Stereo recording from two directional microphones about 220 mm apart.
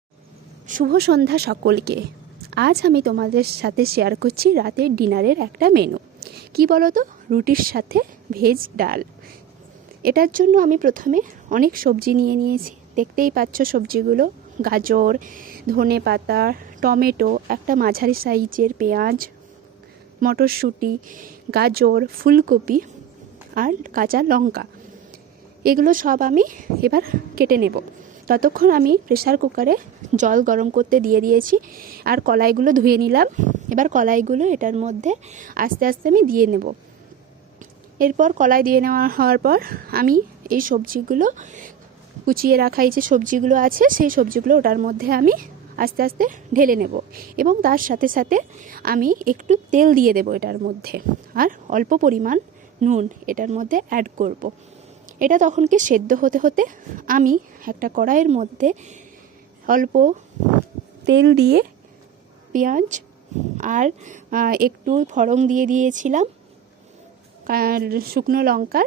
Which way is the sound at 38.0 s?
35° right (ahead or behind).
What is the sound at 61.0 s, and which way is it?
A woman's voice, 55° right (ahead or behind).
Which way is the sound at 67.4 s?
40° right (ahead or behind).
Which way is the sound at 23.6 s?
40° right (ahead or behind).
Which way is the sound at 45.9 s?
40° right (ahead or behind).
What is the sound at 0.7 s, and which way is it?
A woman's voice, 40° right (ahead or behind).